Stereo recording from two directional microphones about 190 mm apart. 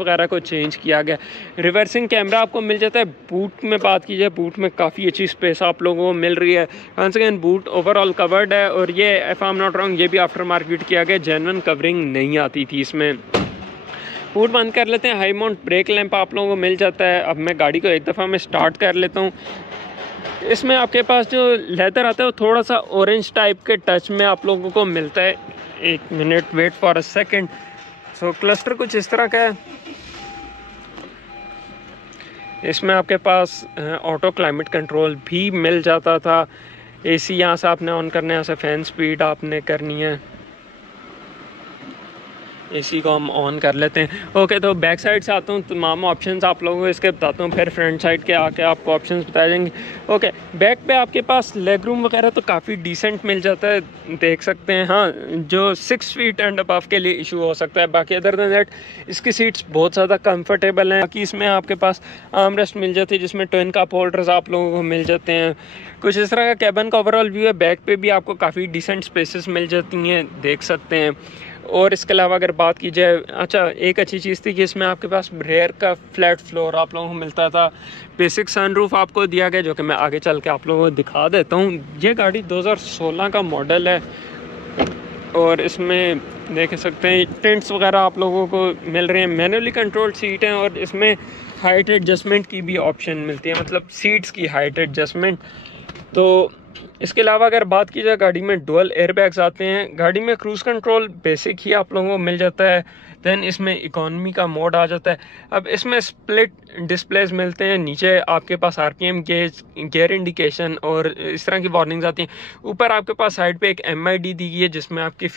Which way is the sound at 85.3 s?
10° right (ahead or behind).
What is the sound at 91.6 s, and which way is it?
Speech, 25° left (ahead or behind).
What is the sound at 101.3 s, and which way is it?
Speech, 25° right (ahead or behind).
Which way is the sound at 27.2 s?
10° left (ahead or behind).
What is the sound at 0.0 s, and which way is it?
Speech, 15° right (ahead or behind).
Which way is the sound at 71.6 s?
25° right (ahead or behind).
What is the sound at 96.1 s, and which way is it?
Speech, 40° right (ahead or behind).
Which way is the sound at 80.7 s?
50° left (ahead or behind).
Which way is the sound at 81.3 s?
5° right (ahead or behind).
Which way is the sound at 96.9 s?
25° right (ahead or behind).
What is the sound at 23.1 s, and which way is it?
Speech, 15° right (ahead or behind).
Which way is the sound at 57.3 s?
30° right (ahead or behind).